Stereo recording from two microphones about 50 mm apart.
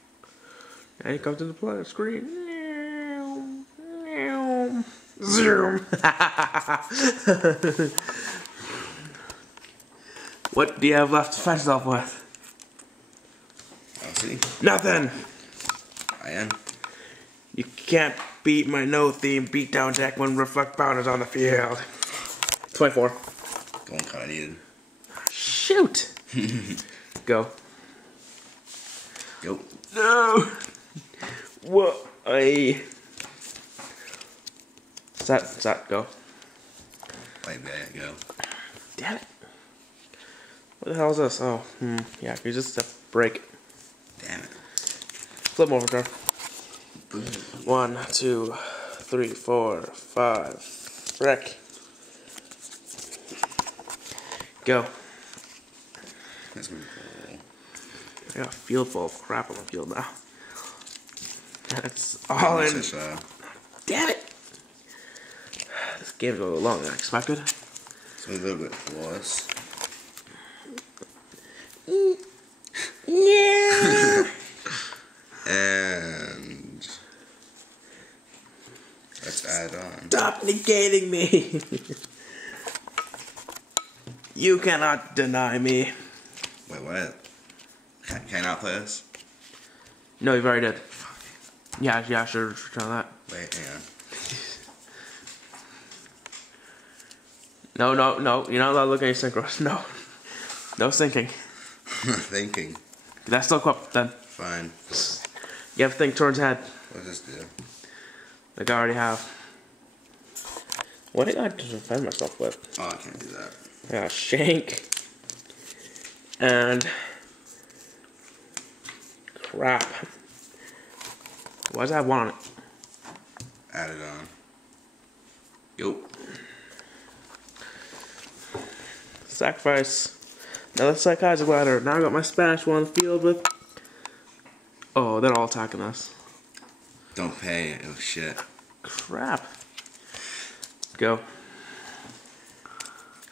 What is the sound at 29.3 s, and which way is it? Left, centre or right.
Speech, centre.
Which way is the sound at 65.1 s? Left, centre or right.
Left.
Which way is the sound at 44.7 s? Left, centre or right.
Centre.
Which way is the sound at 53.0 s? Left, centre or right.
Centre.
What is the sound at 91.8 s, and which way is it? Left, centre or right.
Speech, centre.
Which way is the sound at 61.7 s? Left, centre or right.
Left.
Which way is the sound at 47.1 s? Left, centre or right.
Centre.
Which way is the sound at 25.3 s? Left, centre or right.
Centre.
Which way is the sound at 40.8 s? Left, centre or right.
Centre.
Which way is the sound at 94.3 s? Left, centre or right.
Centre.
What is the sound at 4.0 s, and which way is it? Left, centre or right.
Cat, centre.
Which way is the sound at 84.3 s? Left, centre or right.
Left.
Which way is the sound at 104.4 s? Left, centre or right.
Centre.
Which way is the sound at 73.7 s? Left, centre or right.
Centre.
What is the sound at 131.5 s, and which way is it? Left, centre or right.
Speech, left.